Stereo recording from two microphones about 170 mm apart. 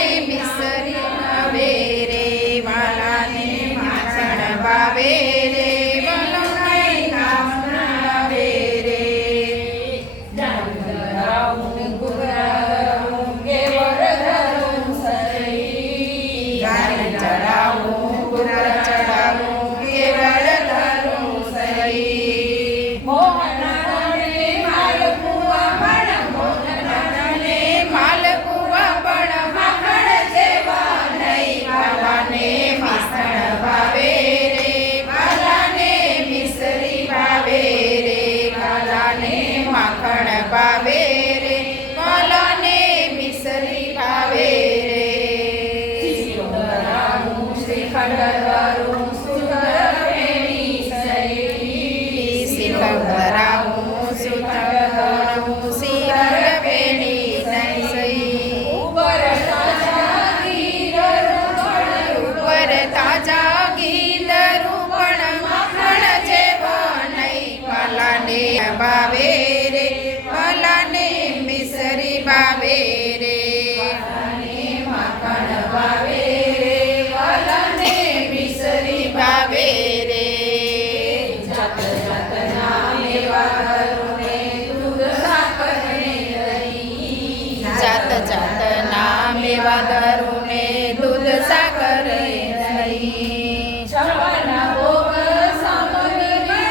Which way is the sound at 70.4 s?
15° right (ahead or behind).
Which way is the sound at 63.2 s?
15° right (ahead or behind).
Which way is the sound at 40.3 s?
20° right (ahead or behind).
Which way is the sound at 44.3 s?
15° right (ahead or behind).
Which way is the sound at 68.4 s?
15° right (ahead or behind).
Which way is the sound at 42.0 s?
20° right (ahead or behind).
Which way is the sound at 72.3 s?
10° right (ahead or behind).